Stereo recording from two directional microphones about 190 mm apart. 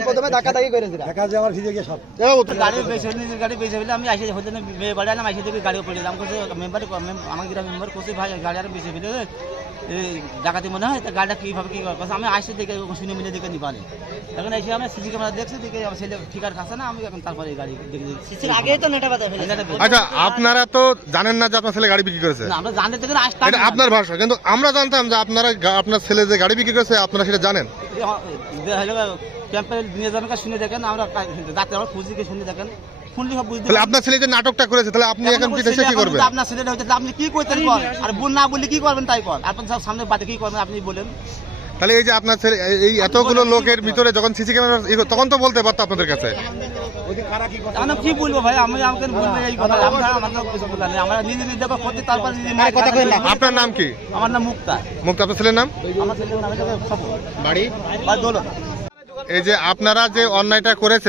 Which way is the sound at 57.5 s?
55° left (ahead or behind).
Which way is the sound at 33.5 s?
15° right (ahead or behind).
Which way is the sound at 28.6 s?
25° right (ahead or behind).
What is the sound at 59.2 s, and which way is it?
A man's voice, 5° right (ahead or behind).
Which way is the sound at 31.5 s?
25° right (ahead or behind).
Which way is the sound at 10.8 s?
5° right (ahead or behind).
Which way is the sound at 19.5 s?
5° right (ahead or behind).